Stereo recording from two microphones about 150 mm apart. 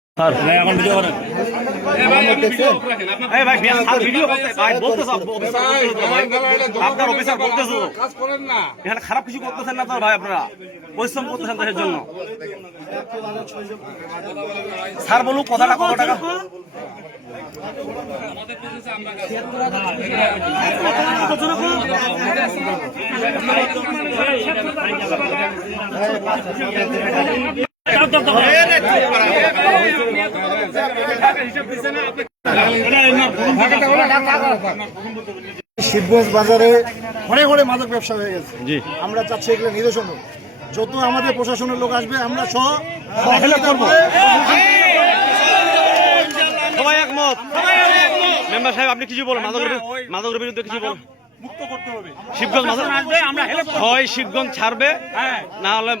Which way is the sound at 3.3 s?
5° left (ahead or behind).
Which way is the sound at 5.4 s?
35° left (ahead or behind).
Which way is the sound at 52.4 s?
5° right (ahead or behind).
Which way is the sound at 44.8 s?
90° right.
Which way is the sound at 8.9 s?
Centre (ahead or behind).